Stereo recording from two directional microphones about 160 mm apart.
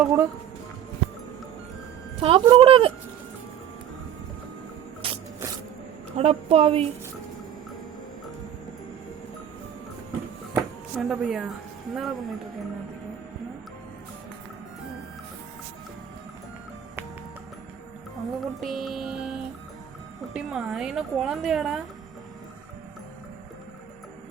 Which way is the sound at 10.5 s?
Centre (ahead or behind).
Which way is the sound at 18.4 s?
Centre (ahead or behind).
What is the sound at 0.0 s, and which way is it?
Speech, 15° right (ahead or behind).